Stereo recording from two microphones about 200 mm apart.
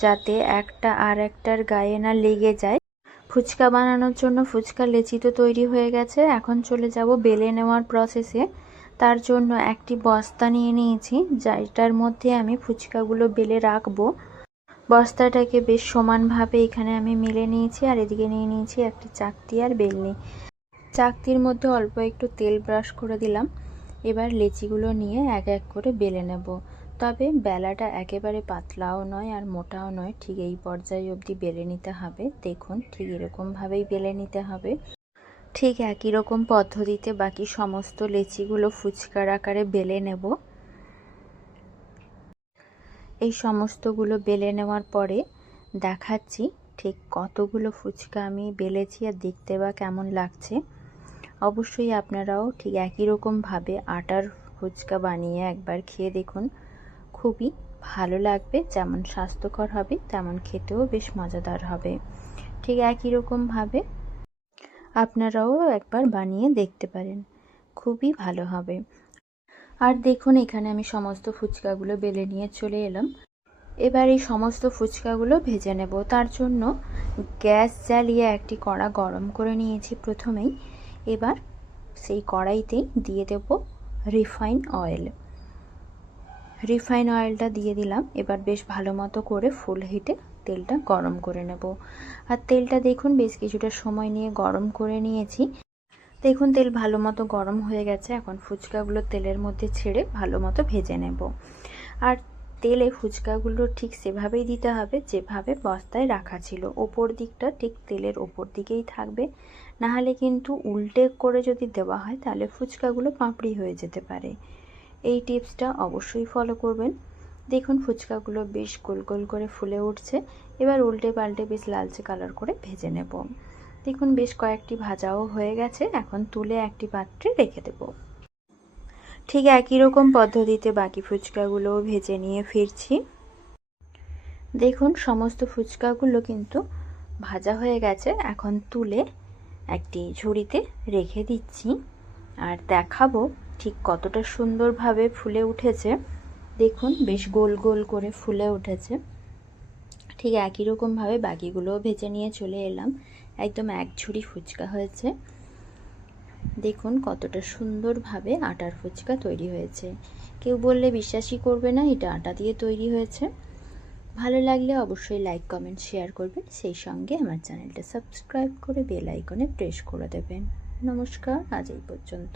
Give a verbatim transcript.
যাতে একটা আর একটার গায়ে না লেগে যায়। ফুচকা বানানোর জন্য ফুচকা লেচি তো তৈরি হয়ে গেছে, এখন চলে যাব বেলে নেওয়ার প্রসেসে। তার জন্য একটি বস্তা নিয়ে নিয়েছি, যেটার মধ্যে আমি ফুচকাগুলো বেলে রাখবো। বস্তাটাকে বেশ সমানভাবে এখানে আমি মেলে নিয়েছি, আর এদিকে নিয়ে নিয়েছি একটি চাকতি আর বেলনি। চাকতির মধ্যে অল্প একটু তেল ব্রাশ করে দিলাম। এবার লেচিগুলো নিয়ে এক এক করে বেলে নেব। তবে বেলাটা একেবারে পাতলাও নয় আর মোটাও নয়, ঠিক এই পর্যায়ে অবধি বেলে নিতে হবে। দেখুন, ঠিক এরকমভাবেই বেলে নিতে হবে। ঠিক একই রকম পদ্ধতিতে বাকি সমস্ত লেচিগুলো ফুচকার আকারে বেলে নেব। এই সমস্তগুলো বেলে নেওয়ার পরে দেখাচ্ছি ঠিক কতগুলো ফুচকা আমি বেলেছি আর দেখতে বা কেমন লাগছে। অবশ্যই আপনারাও ঠিক একই রকমভাবে আটার ফুচকা বানিয়ে একবার খেয়ে দেখুন, খুবই ভালো লাগবে। যেমন স্বাস্থ্যকর হবে তেমন খেতেও বেশ মজাদার হবে। ঠিক একই রকমভাবে আপনারাও একবার বানিয়ে দেখতে পারেন, খুবই ভালো হবে। আর দেখুন, এখানে আমি সমস্ত ফুচকাগুলো বেলে নিয়ে চলে এলাম। এবার এই সমস্ত ফুচকাগুলো ভেজে নেব। তার জন্য গ্যাস জ্বালিয়ে একটি কড়া গরম করে নিয়েছি প্রথমেই। এবার সেই কড়াইতেই দিয়ে দেব রিফাইন অয়েল। রিফাইন অয়েলটা দিয়ে দিলাম। এবার বেশ ভালো মতো করে ফুল হিটে তেলটা গরম করে নেব। আর তেলটা দেখুন বেশ কিছুটা সময় নিয়ে গরম করে নিয়েছি। দেখুন তেল ভালো মতো গরম হয়ে গেছে। এখন ফুচকাগুলো তেলের মধ্যে ছেড়ে ভালো মতো ভেজে নেব। আর তেলে ফুচকাগুলো ঠিক সেভাবেই দিতে হবে যেভাবে বস্তায় রাখা ছিল। ওপর দিকটা ঠিক তেলের ওপর দিকেই থাকবে, নাহলে কিন্তু উল্টে করে যদি দেওয়া হয় তাহলে ফুচকাগুলো পাপড়ি হয়ে যেতে পারে। এই টিপসটা অবশ্যই ফলো করবেন। দেখুন ফুচকাগুলো বেশ গোল গোল করে ফুলে উঠছে। এবার উল্টে পাল্টে বেশ লালচে কালার করে ভেজে নেব। দেখুন বেশ কয়েকটি ভাজাও হয়ে গেছে। এখন তুলে একটি পাত্রে রেখে দেব। ঠিক একই রকম পদ্ধতিতে বাকি ফুচকাগুলোও ভেজে নিয়ে ফিরছি। দেখুন সমস্ত ফুচকাগুলো কিন্তু ভাজা হয়ে গেছে। এখন তুলে একটি ঝুড়িতে রেখে দিচ্ছি আর দেখাবো ঠিক কতটা সুন্দরভাবে ফুলে উঠেছে। দেখুন বেশ গোল গোল করে ফুলে উঠেছে। ঠিক একই রকমভাবে বাকিগুলোও ভেজে নিয়ে চলে এলাম। একদম এক ঝুড়ি ফুচকা হয়েছে। দেখুন কতটা সুন্দরভাবে আটার ফুচকা তৈরি হয়েছে। কেউ বললে বিশ্বাসই করবে না এটা আটা দিয়ে তৈরি হয়েছে। ভালো লাগলে অবশ্যই লাইক কমেন্ট শেয়ার করবেন, সেই সঙ্গে আমার চ্যানেলটা সাবস্ক্রাইব করে বেল আইকনে প্রেস করে দেবেন। নমস্কার, আজ এই পর্যন্ত।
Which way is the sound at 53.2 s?
10° right (ahead or behind).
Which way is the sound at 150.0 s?
5° left (ahead or behind).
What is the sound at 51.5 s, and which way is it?
A woman's voice, 10° left (ahead or behind).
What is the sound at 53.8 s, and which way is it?
Speech, centre (ahead or behind).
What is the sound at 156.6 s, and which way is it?
A woman's voice, 5° right (ahead or behind).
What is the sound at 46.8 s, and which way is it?
A woman's voice, 5° left (ahead or behind).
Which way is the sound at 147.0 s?
Centre (ahead or behind).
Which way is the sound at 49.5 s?
5° left (ahead or behind).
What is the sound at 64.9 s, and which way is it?
A woman's voice, 5° left (ahead or behind).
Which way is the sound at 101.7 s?
Centre (ahead or behind).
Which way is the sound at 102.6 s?
Centre (ahead or behind).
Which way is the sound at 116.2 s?
5° right (ahead or behind).